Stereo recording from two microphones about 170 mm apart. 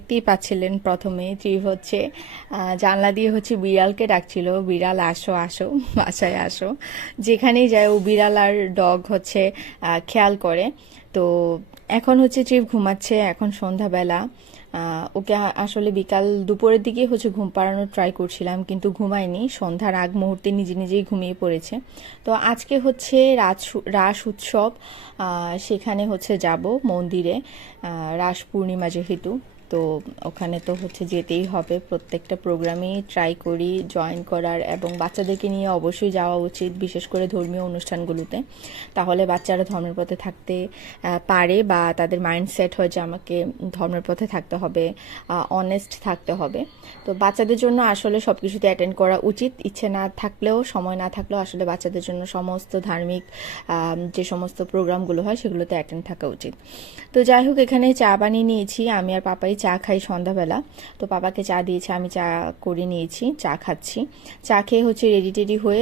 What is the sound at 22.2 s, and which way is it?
A woman's voice, 40° right (ahead or behind).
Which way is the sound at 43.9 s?
50° right (ahead or behind).